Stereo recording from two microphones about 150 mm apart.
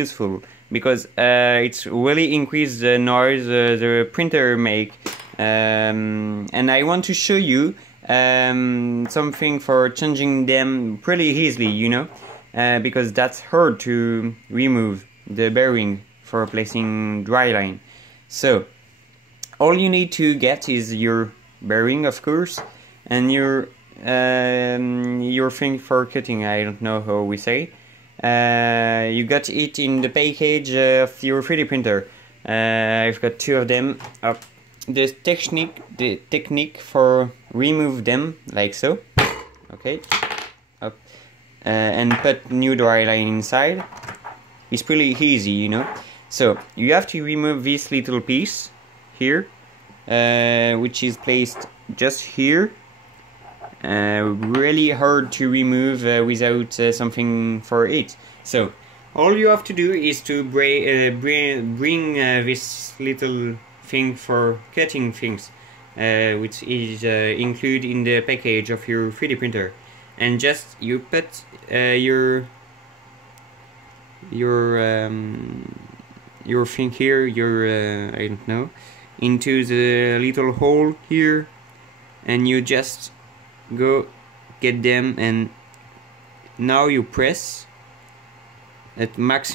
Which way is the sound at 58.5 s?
40° right (ahead or behind).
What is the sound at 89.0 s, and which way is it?
Speech, 70° right (ahead or behind).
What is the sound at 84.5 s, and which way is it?
Speech, 80° right.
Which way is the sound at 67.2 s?
70° right (ahead or behind).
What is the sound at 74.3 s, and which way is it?
Speech, 60° right (ahead or behind).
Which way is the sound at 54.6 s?
25° right (ahead or behind).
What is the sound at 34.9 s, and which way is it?
Speech, 35° right (ahead or behind).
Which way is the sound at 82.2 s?
65° right (ahead or behind).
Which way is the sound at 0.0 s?
20° right (ahead or behind).